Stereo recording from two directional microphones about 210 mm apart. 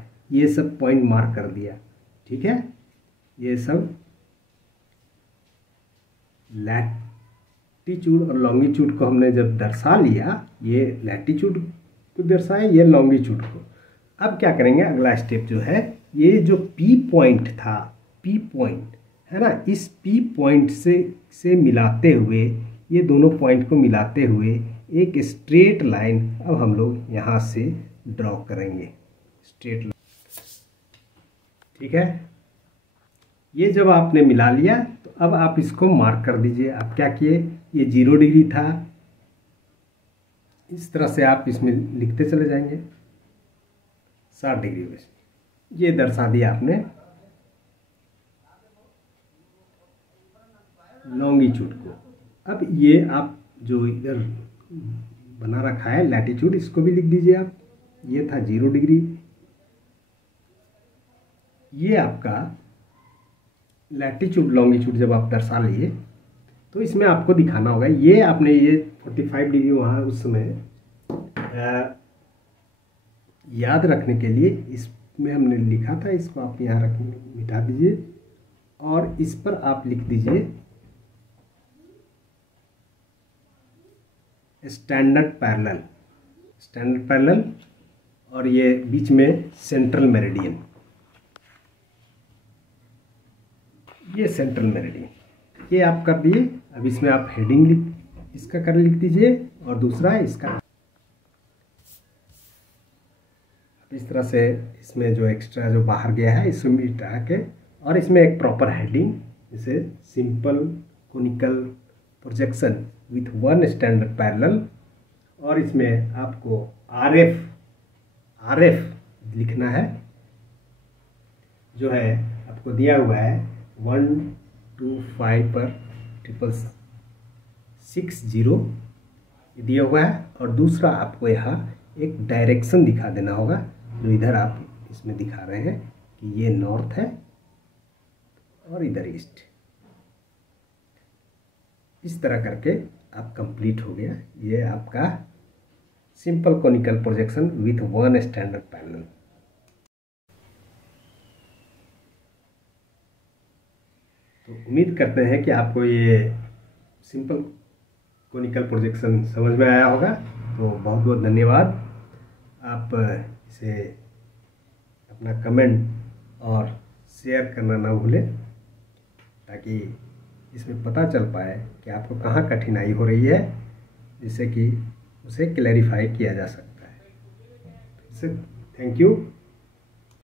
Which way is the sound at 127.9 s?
55° left (ahead or behind).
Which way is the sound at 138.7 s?
55° left (ahead or behind).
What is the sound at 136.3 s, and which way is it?
Speech, 55° left (ahead or behind).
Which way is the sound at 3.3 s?
50° left (ahead or behind).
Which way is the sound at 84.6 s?
50° left (ahead or behind).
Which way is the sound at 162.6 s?
55° left (ahead or behind).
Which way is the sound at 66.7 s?
55° left (ahead or behind).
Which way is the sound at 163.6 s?
55° left (ahead or behind).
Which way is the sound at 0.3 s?
55° left (ahead or behind).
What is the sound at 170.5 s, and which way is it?
Speech, 50° left (ahead or behind).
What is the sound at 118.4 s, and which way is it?
Speech, 55° left (ahead or behind).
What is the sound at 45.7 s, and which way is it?
Speech, 55° left (ahead or behind).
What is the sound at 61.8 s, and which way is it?
Speech, 45° left (ahead or behind).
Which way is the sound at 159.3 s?
55° left (ahead or behind).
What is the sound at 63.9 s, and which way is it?
Speech, 50° left (ahead or behind).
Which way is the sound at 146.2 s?
45° left (ahead or behind).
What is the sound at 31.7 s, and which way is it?
Speech, 50° left (ahead or behind).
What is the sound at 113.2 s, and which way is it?
Speech, 50° left (ahead or behind).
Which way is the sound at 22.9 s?
45° left (ahead or behind).